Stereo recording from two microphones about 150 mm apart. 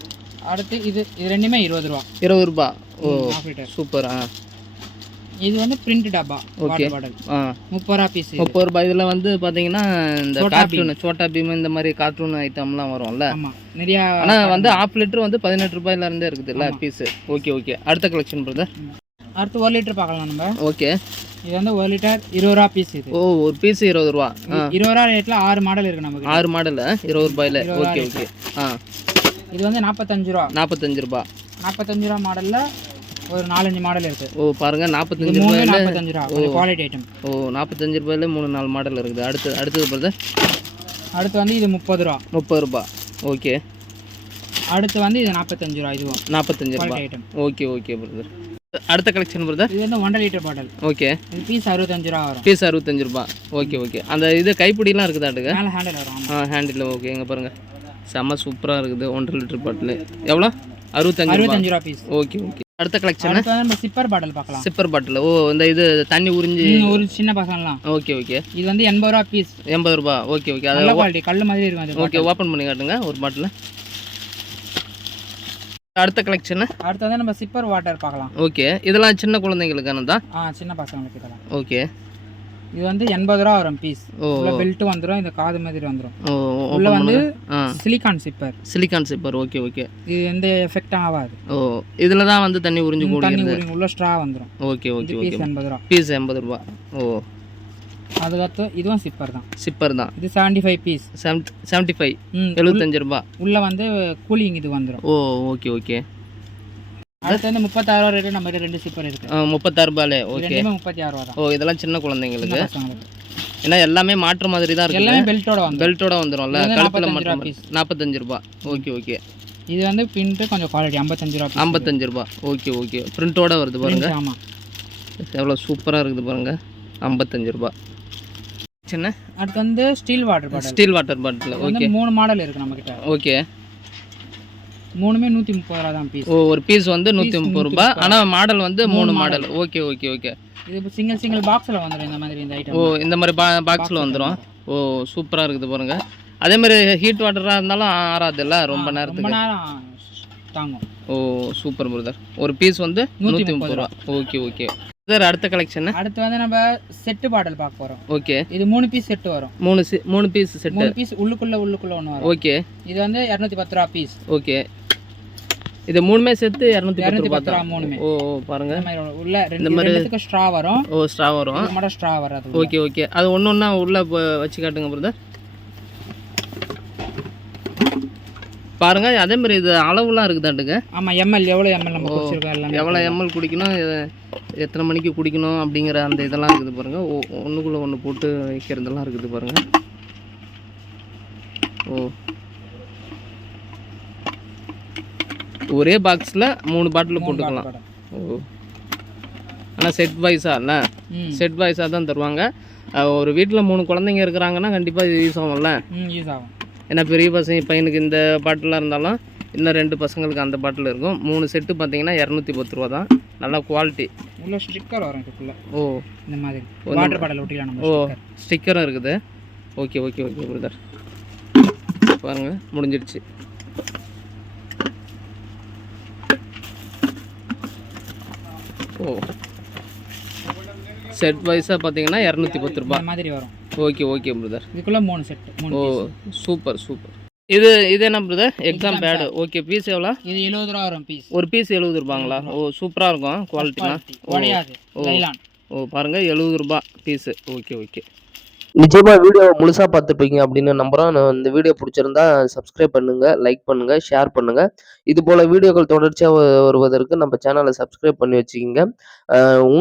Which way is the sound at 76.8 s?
50° right (ahead or behind).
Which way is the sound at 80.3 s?
50° right (ahead or behind).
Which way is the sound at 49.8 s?
60° right (ahead or behind).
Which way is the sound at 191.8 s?
5° right (ahead or behind).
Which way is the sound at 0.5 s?
50° right (ahead or behind).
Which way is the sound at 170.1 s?
70° right (ahead or behind).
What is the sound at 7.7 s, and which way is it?
Speech, 55° right (ahead or behind).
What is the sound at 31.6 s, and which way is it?
A man's voice, 65° right (ahead or behind).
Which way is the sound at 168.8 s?
70° right (ahead or behind).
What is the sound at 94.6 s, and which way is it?
Speech, centre (ahead or behind).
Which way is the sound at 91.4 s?
5° left (ahead or behind).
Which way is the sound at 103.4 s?
55° right (ahead or behind).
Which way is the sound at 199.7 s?
5° right (ahead or behind).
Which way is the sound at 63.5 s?
55° right (ahead or behind).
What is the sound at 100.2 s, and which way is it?
Speech, 55° right (ahead or behind).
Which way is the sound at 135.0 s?
60° right (ahead or behind).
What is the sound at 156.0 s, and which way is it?
Speech, 70° right (ahead or behind).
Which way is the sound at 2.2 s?
Centre (ahead or behind).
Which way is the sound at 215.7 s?
20° right (ahead or behind).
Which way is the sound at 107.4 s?
55° right (ahead or behind).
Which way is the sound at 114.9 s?
70° right (ahead or behind).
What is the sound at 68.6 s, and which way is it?
Speech, 90° right.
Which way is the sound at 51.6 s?
60° right (ahead or behind).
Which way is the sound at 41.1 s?
55° right (ahead or behind).